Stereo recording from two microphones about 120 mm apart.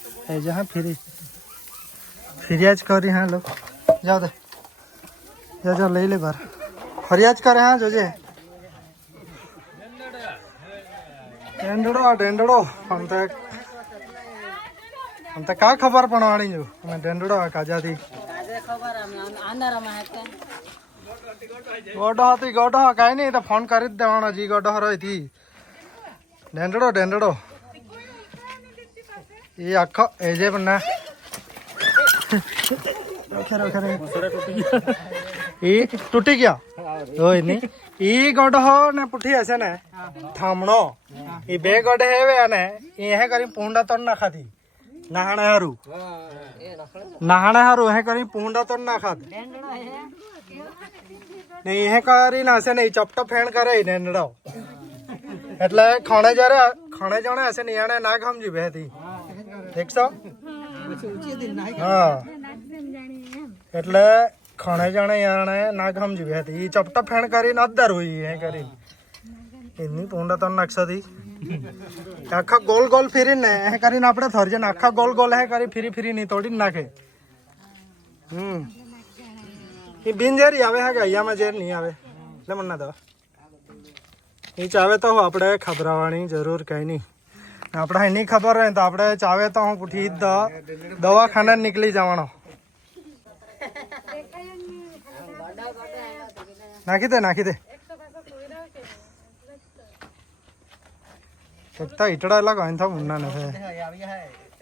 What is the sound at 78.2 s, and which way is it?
Speech, 25° right (ahead or behind).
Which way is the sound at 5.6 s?
25° right (ahead or behind).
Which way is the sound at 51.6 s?
20° right (ahead or behind).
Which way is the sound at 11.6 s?
15° right (ahead or behind).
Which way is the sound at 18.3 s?
20° left (ahead or behind).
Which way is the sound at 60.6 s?
5° left (ahead or behind).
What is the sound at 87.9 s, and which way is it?
Speech, 25° right (ahead or behind).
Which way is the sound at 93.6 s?
Centre (ahead or behind).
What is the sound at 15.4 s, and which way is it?
Speech, 15° right (ahead or behind).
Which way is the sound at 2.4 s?
20° right (ahead or behind).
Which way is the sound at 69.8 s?
25° right (ahead or behind).